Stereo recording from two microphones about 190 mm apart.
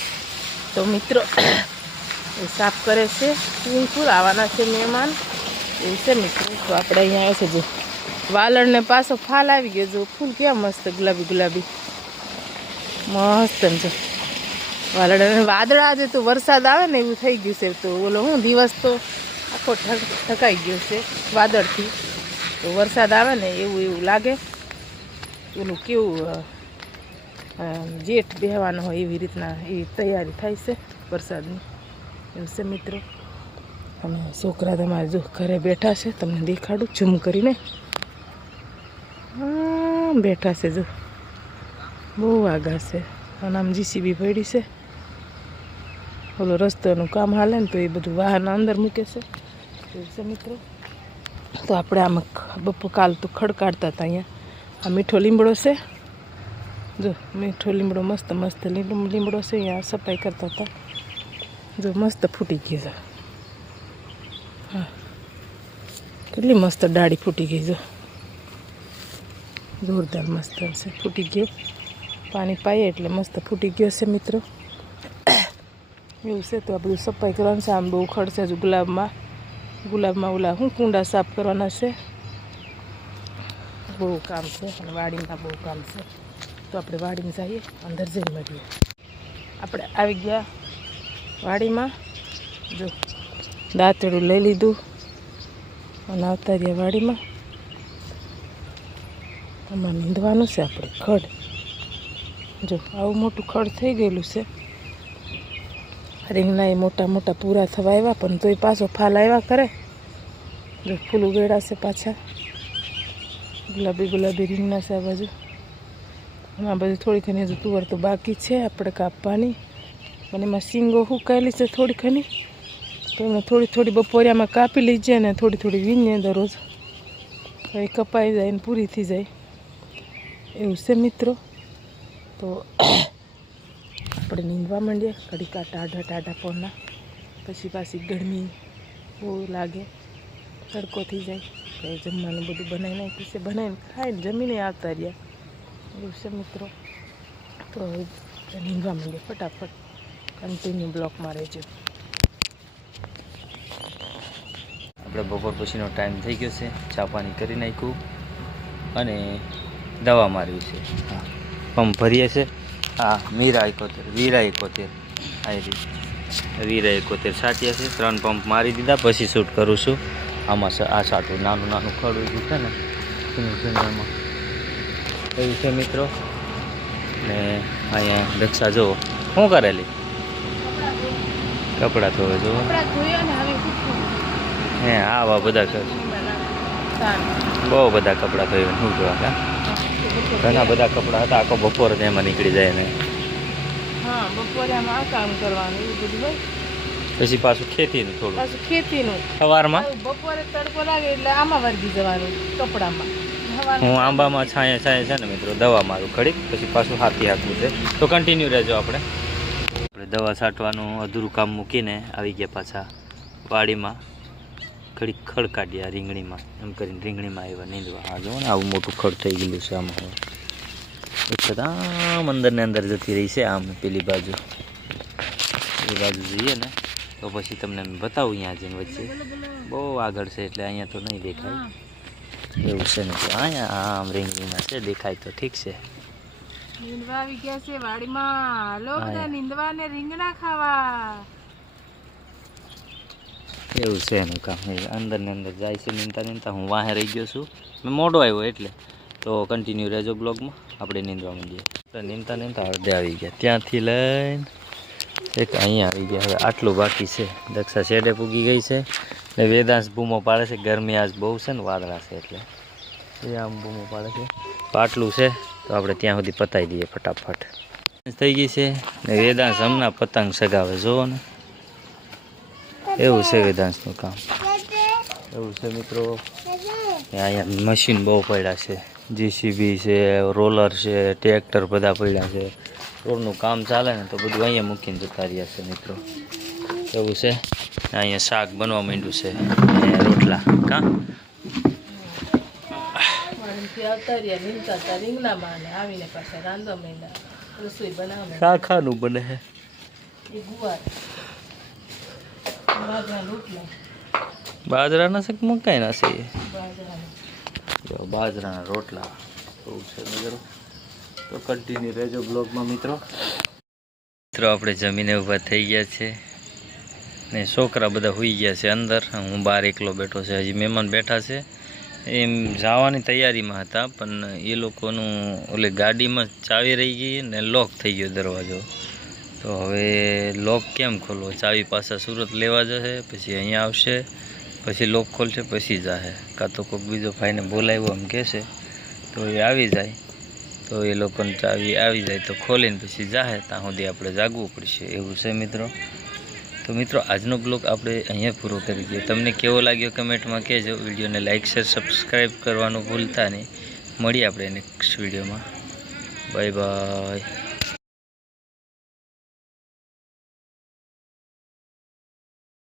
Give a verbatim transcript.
તો મિત્રો એ સાફ કરે છે સ્વિમિંગ પુલ. આવવાના છે મહેમાન એવું છે મિત્રો. તો આપણે અહીંયા આવે છે જો વાલણને પાછો ફાલ આવી ગયો. જો ફૂલ કેવા મસ્ત ગુલાબી ગુલાબી મસ્ત જો વાલણ. વાદળા આજે તો વરસાદ આવે ને એવું થઈ ગયું છે. તો ઓલો હું દિવસ તો આખો ઠકાઈ ગયો છે વાદળથી. તો વરસાદ આવે ને એવું એવું લાગે. ઓલું કેવું જેઠ બેહવાનો હોય એવી રીતના એવી તૈયારી થાય છે વરસાદની એવું છે મિત્રો. અને છોકરા તમારે જો ઘરે બેઠા છે. તમને દેખાડું ઝૂમ કરીને. હા બેઠા છે જો બહુ આગા છે. અને આમ જીસીબી પડી છે. ઓલો રસ્તાનું કામ હાલે ને તો એ બધું વાહન અંદર મૂકે છે એવું છે મિત્રો. તો આપણે આમાં બપો કાલ તો ખડકાડતા હતા. અહીંયા આ મીઠો લીમડો છે જો મીઠો લીમડો મસ્ત મસ્ત લીમડો છે. અહીંયા સફાઈ કરતા હતા જો મસ્ત ફૂટી ગઈ છે. હા કેટલી મસ્ત ડાળી ફૂટી ગઈ જો જોરદાર મસ્ત છે ફૂટી ગયો. પાણી પાઈએ એટલે મસ્ત ફૂટી ગયો છે મિત્રો એવું છે. તો આ બધું સફાઈ કરવાનું છે. આમ બહુ ખડશે હજુ ગુલાબમાં ગુલાબમાં ઓલા શું કુંડા સાફ કરવાના છે. બહુ કામ છે અને વાડીમાં બહુ કામ છે. તો આપણે વાડીમાં જઈએ અંદર જઈને મળીએ. આપણે આવી ગયા વાડીમાં. જો દાંતરડું લઈ લીધું અને આવતા રહ્યા વાડીમાં. આમાં નીંદવાનું છે આપણે ખડ. જો આવું મોટું ખડ થઈ ગયેલું છે. રીંગણા એ મોટા મોટા પૂરા થવા આવ્યા પણ તોય પાછો ફાલ આવ્યા કરે. જો ફૂલ ઉગેડા છે પાછા ગુલાબી ગુલાબી રીંગણા છે આ બાજુ. આમાં બધું થોડી ઘણી હજુ તુવર તો બાકી છે આપણે કાપવાની. અને એમાં શીંગો સુકાયેલી છે થોડી ઘણી. તો એમાં થોડી થોડી બપોરિયામાં કાપી લીજે ને થોડી થોડી વીણીએ દરરોજ. એ કપાઈ જાય ને પૂરી થઈ જાય એવું છે મિત્રો. તો આપણે નીંદવા માંડીએ કડીકા ટાઢા ટાઢા પોરના. પછી પાછી ગરમી બહુ લાગે તડકો થઈ જાય. તો જમવાનું બધું બનાવી નાખ્યું છે. બનાવીને ખાઈને જમીને આવતા રહ્યા એવું છે મિત્રો. તો નીંદવા માંડીએ ફટાફટ. કન્ટિન્યુ બ્લોકમાં રહેજો. આપણે બપોર પછીનો ટાઈમ થઈ ગયો છે. ચા પાણી કરી નાખ્યું અને દવા માર્યું છે. હા પંપ ભરીએ છે. હા મીરા એકોતેર વીરા એકોતેર આયરી વીરા એકોતેર છાંટ્યા છે. ત્રણ પંપ મારી દીધા. પછી શૂટ કરું છું. આમાં આ છાંટું નાનું નાનું ખડું છે ને સિંગલમાં એવું છે મિત્રો. ને અહીંયા રક્ષા જુઓ શું કરેલી કપડાં ધોવે જુઓ. હે આવા બધા બહુ બધા કપડાં ધોઈને શું જોવા કા ઘણા બધા કપડાં હતા. આખો બપોર એમાં નીકળી જાય ને. હા બપોરે આમાં આ કામ કરવાનું એવું બધું હોય. પછી પાછું ખેતીનું થોડું પાછું ખેતીનું સવારમાં બપોરે તડકો લાગે એટલે આમાં વર્ગી જવાનું કપડામાં. હું આંબામાં છાંયા છાંયા છે ને મિત્રો દવા મારું ખડીક પછી પાછું હાથી હાંકવું છે તો કન્ટિન્યુ રહેજો. આપણે આપણે દવા છાંટવાનું અધૂરું કામ મૂકીને આવી ગયા પાછા વાડીમાં. ખડીક ખડ કાઢ્યા રીંગણીમાં એમ કરીને રીંગણીમાં આવ્યા નીંદવા. આ જુઓ ને આવું મોટું ખડ થઈ ગયેલું છે આમાં. વખત આમ અંદર ને અંદર જતી રહી છે આમ પેલી બાજુ પેલી બાજુ જઈએ ને તો પછી તમને બતાવું અહીંયા જઈને વચ્ચે બહુ આગળ છે એટલે અહીંયા તો નહીં દેખાય એવું છે ને. અહીંયા આમ રીંગણીમાં છે દેખાય તો ઠીક છે. નીંદવા આવી ગયા છે વાડીમાં. હાલો બધા નીંદવા ને રીંગણા ખાવા. એવું છે એનું કામ. અંદર ને અંદર જાય છે નીંદતા નીંદતા. હું વાહે રહી ગયો છું મેં મોડો આવ્યો એટલે તો કન્ટિન્યુ રહેજો બ્લોગમાં. આપણે નીંદવા માંડીએ. નીંદતા નીંદતા અડધે આવી ગયા ત્યાંથી લઈને એક અહીંયા આવી ગયા. હવે આટલું બાકી છે. દક્ષા શેડે પૂગી ગઈ છે ને વેદાંશ બૂમો પાડે છે. ગરમી આજ બહુ છે ને વાદળા છે એટલે એ આમ બૂમો પાડે છે. તો આટલું છે તો આપણે ત્યાં સુધી પતાવી દઈએ ફટાફટ. થઈ ગઈ છે ને વેદાંશ હમણાં પતંગ સગાવે જુઓ ને. એવું છે વેદાંશનું કામ એવું છે મિત્રો. અહીંયા મશીન બહુ પડ્યા છે. જેસીબી છે રોલર છે ટ્રેક્ટર બધા પડ્યા છે. રોડનું કામ ચાલે ને તો બધું અહીંયા મૂકીને જતા રહ્યા છે મિત્રો. એવું છે. અહીંયા શાક બનવા માંડ્યું છે રોટલા કાં શાખાનું બને છે. બાજરાના છે કે મકાઈના છે? બાજરાના રોટલા. એવું છે મિત્રો. તો કન્ટિન્યુ રહેજો બ્લોગમાં મિત્રો. મિત્રો આપણે જમીને ઊભા થઈ ગયા છે ને છોકરા બધા સૂઈ ગયા છે અંદર. હું બહાર એકલો બેઠો છે. હજી મહેમાન બેઠા છે એમ જવાની તૈયારીમાં હતા પણ એ લોકોનું ઓલે ગાડીમાં ચાવી રહી ગઈ ને લોક થઈ ગયો દરવાજો. તો હવે લોક કેમ ખોલવો? ચાવી પાછા સુરત લેવા જશે પછી અહીંયા આવશે પછી લોક ખોલશે પછી જાહે. કાં તો કોઈક બીજો ભાઈને બોલાવ્યો એમ કહેશે તો એ આવી જાય તો એ લોકોને ચાવી આવી જાય તો ખોલીને પછી જાહે. ત્યાં સુધી આપણે જાગવું પડશે એવું છે મિત્રો. તો મિત્રો આજનો બ્લોગ આપણે અહીંયા પૂરો કરી દઈએ. તમને કેવો લાગ્યો કમેન્ટમાં કહેજો. વિડીયોને લાઇક શેર સબસ્ક્રાઈબ કરવાનું ભૂલતા નહીં. મળીએ આપણે નેક્સ્ટ વિડીયોમાં. Bye bye.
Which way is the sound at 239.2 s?
20° left (ahead or behind).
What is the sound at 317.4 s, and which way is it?
Speech, 10° left (ahead or behind).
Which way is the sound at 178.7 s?
5° left (ahead or behind).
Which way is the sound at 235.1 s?
10° left (ahead or behind).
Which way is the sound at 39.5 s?
Centre (ahead or behind).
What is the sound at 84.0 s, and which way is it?
Speech, 5° left (ahead or behind).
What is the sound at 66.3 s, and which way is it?
Speech, 10° right (ahead or behind).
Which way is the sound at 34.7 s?
10° right (ahead or behind).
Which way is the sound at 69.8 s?
15° right (ahead or behind).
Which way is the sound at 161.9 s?
15° right (ahead or behind).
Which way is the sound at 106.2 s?
10° right (ahead or behind).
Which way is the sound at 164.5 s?
30° right (ahead or behind).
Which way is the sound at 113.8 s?
5° right (ahead or behind).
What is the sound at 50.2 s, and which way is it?
Speech, 5° right (ahead or behind).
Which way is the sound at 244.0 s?
30° left (ahead or behind).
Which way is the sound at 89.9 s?
5° left (ahead or behind).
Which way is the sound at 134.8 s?
5° left (ahead or behind).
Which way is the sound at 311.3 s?
Centre (ahead or behind).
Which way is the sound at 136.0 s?
10° left (ahead or behind).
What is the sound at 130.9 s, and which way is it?
Speech, centre (ahead or behind).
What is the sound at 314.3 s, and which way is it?
Speech, 10° left (ahead or behind).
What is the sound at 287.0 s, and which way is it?
Speech, 25° left (ahead or behind).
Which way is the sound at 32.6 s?
10° left (ahead or behind).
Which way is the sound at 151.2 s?
5° right (ahead or behind).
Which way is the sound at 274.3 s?
30° right (ahead or behind).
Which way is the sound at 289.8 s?
10° left (ahead or behind).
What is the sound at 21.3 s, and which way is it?
Speech, 5° left (ahead or behind).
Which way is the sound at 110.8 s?
5° right (ahead or behind).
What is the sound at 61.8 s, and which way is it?
Speech, 10° right (ahead or behind).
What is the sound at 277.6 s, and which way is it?
Speech, 45° left (ahead or behind).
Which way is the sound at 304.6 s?
5° right (ahead or behind).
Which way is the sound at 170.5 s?
25° right (ahead or behind).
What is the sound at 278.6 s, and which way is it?
Speech, 10° right (ahead or behind).